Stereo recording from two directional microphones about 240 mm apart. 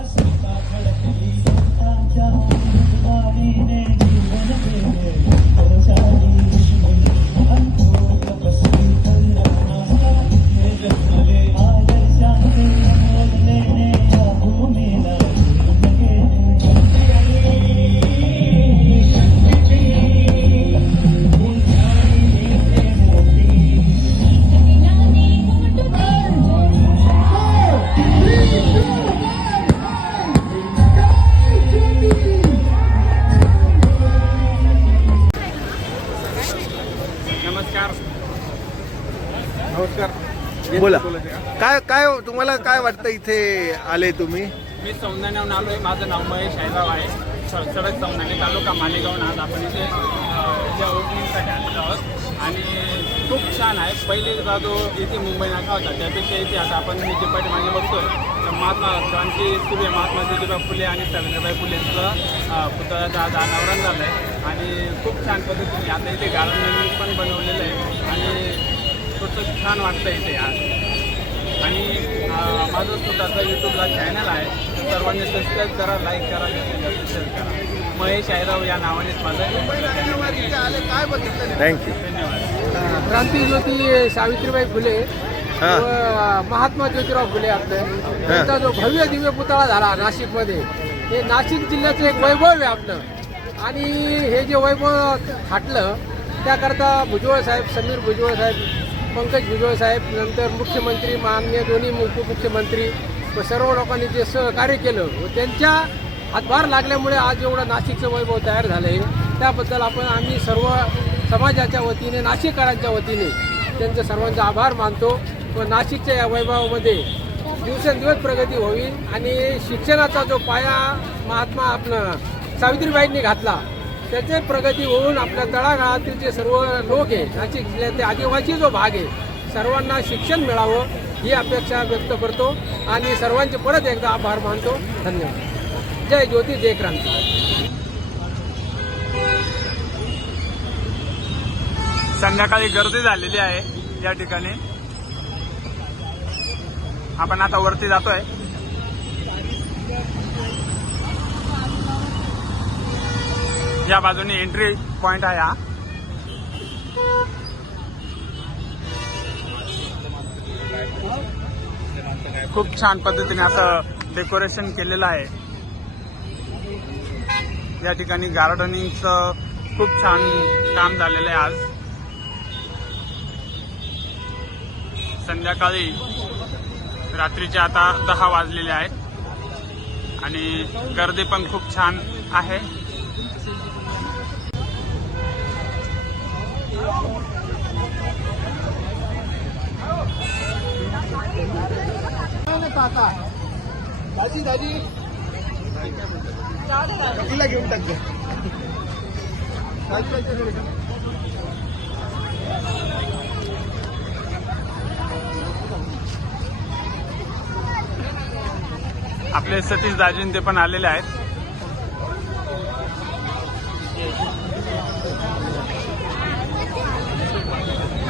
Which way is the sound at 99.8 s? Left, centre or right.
Centre.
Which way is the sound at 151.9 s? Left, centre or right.
Centre.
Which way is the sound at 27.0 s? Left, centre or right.
Centre.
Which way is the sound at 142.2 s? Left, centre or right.
Centre.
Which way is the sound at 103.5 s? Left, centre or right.
Centre.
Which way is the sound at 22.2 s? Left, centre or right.
Centre.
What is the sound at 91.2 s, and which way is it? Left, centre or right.
Speech, centre.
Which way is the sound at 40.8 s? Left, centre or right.
Centre.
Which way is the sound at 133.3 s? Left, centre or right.
Centre.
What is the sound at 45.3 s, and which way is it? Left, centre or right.
Speech, centre.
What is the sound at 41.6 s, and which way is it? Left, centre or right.
Speech, centre.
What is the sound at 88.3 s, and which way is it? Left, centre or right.
Speech, centre.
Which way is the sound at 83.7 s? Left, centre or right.
Centre.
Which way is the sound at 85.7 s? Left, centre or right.
Centre.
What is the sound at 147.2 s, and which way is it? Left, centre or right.
Speech, centre.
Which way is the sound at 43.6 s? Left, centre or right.
Centre.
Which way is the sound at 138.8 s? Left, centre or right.
Right.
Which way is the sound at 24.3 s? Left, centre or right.
Centre.